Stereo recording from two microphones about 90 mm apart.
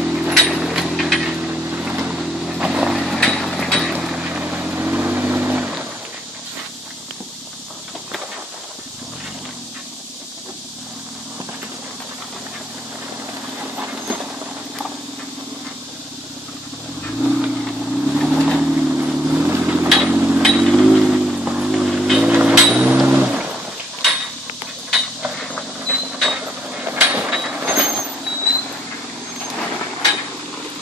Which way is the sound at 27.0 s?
15° right (ahead or behind).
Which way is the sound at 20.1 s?
15° right (ahead or behind).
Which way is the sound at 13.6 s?
15° right (ahead or behind).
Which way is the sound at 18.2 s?
5° right (ahead or behind).